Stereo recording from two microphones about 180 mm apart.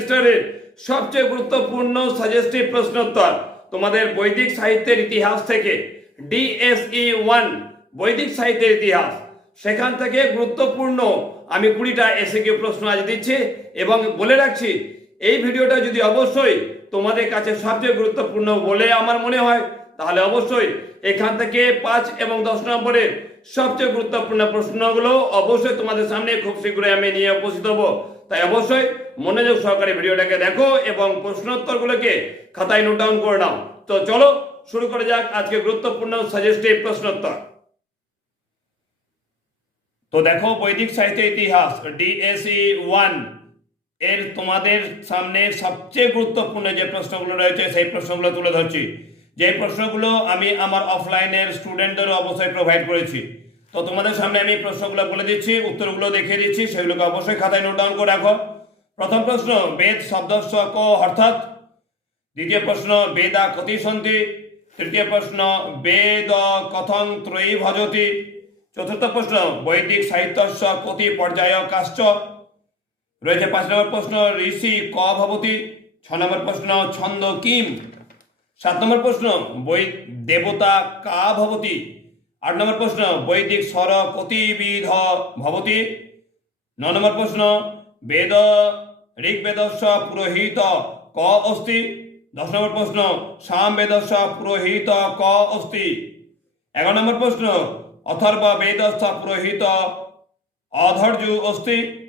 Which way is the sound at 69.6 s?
30° left (ahead or behind).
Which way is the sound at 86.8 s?
35° left (ahead or behind).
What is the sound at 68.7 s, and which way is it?
A man's voice, 15° left (ahead or behind).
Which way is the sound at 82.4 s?
35° left (ahead or behind).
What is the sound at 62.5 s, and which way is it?
Speech, 35° left (ahead or behind).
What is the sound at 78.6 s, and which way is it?
Speech, 35° left (ahead or behind).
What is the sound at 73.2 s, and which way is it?
A man's voice, 30° left (ahead or behind).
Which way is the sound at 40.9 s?
35° left (ahead or behind).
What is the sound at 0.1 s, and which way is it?
A man's voice, 5° left (ahead or behind).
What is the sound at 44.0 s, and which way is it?
A man's voice, 35° left (ahead or behind).